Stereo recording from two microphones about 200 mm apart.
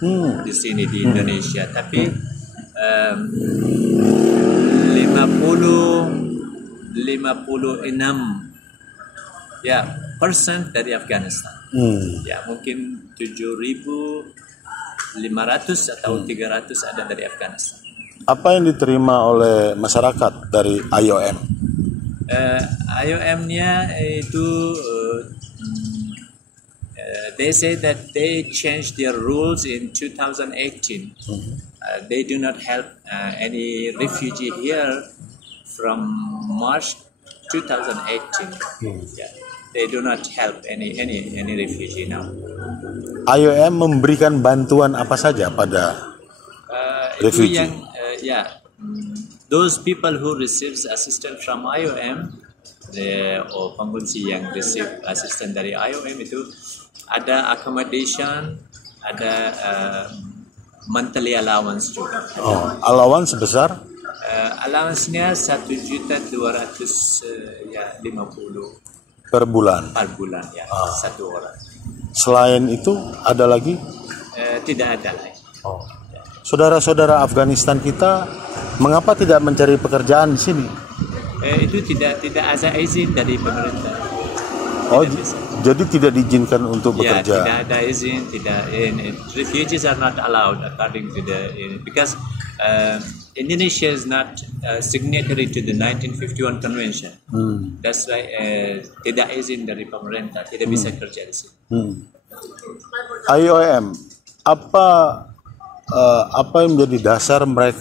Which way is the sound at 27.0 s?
65° right (ahead or behind).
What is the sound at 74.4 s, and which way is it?
Speech, 60° right (ahead or behind).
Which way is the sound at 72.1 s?
Centre (ahead or behind).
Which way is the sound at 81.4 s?
60° right (ahead or behind).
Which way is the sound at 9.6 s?
65° right (ahead or behind).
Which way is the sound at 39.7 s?
60° right (ahead or behind).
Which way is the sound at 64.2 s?
55° right (ahead or behind).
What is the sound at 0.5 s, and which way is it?
Speech, 55° right (ahead or behind).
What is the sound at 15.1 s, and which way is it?
Speech, 65° right (ahead or behind).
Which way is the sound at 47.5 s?
60° right (ahead or behind).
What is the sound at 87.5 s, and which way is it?
Speech, 60° right (ahead or behind).